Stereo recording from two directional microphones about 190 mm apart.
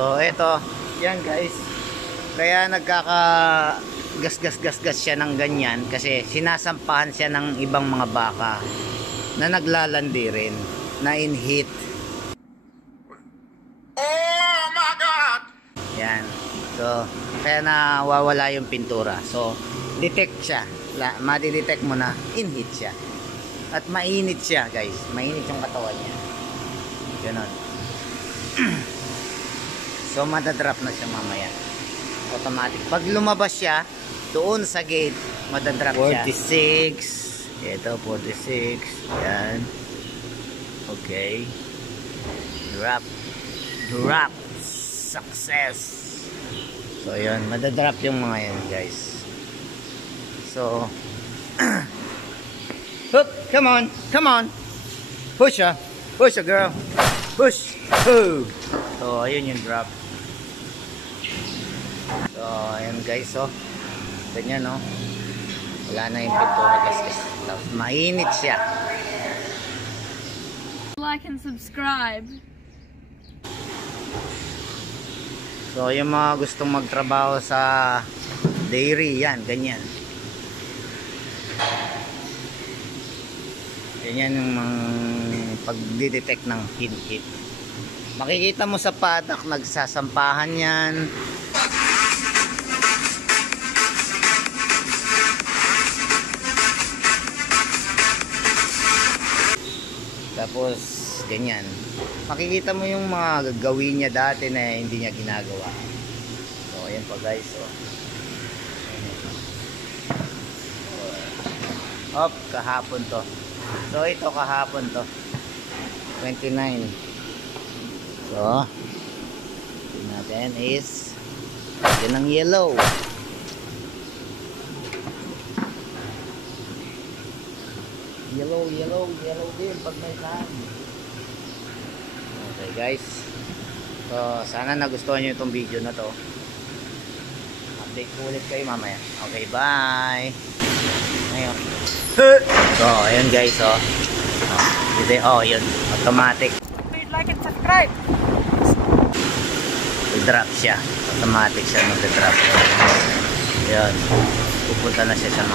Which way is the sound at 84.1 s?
30° left (ahead or behind).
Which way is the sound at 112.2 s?
5° left (ahead or behind).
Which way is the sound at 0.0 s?
10° right (ahead or behind).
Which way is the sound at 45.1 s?
5° left (ahead or behind).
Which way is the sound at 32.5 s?
15° left (ahead or behind).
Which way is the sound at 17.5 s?
15° left (ahead or behind).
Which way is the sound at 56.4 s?
10° left (ahead or behind).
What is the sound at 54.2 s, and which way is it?
Speech, 20° left (ahead or behind).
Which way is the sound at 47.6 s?
35° left (ahead or behind).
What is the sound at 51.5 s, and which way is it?
Throat clearing, 10° left (ahead or behind).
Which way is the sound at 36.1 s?
25° left (ahead or behind).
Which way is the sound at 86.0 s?
20° left (ahead or behind).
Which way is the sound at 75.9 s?
Centre (ahead or behind).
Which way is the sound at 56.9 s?
Centre (ahead or behind).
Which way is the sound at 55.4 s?
35° left (ahead or behind).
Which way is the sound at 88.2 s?
30° left (ahead or behind).